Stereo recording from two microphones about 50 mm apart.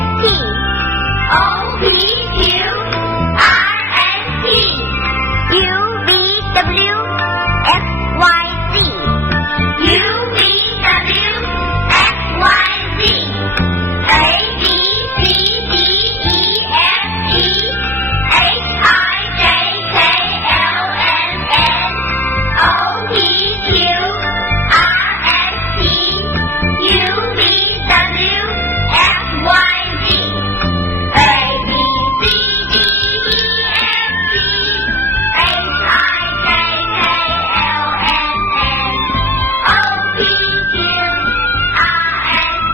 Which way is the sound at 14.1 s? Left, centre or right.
Left.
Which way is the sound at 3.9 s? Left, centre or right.
Left.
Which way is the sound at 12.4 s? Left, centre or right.
Left.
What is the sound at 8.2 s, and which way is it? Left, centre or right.
Music, left.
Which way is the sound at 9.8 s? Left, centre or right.
Left.